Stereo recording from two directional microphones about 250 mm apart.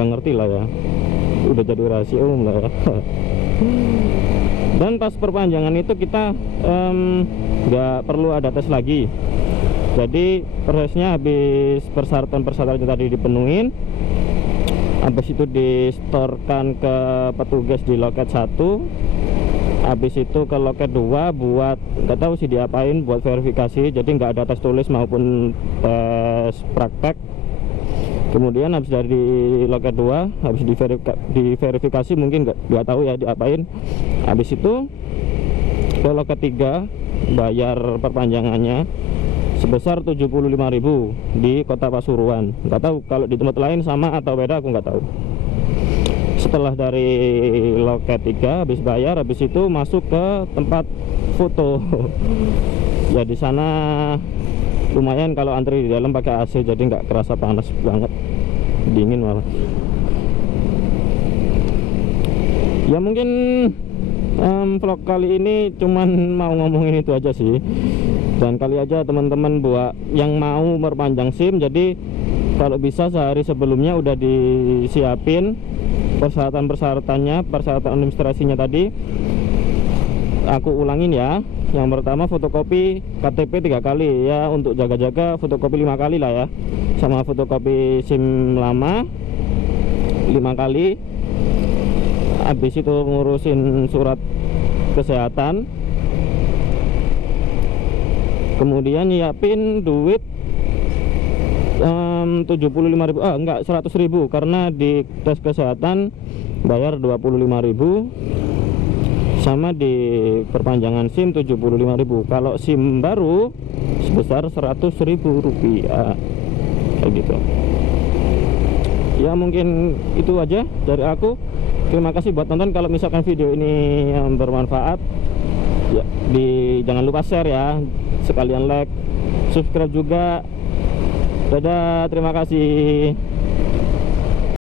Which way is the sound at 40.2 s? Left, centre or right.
Centre.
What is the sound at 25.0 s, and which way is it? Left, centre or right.
Speech, left.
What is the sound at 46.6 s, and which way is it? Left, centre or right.
Speech, centre.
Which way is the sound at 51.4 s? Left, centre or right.
Left.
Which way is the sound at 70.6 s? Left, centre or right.
Left.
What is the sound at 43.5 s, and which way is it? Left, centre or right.
Speech, centre.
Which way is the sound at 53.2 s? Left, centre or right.
Centre.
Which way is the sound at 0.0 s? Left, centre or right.
Centre.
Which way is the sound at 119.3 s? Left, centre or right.
Centre.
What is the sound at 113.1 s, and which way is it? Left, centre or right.
Speech, left.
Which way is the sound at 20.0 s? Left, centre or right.
Centre.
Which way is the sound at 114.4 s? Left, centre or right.
Centre.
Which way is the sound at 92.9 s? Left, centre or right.
Left.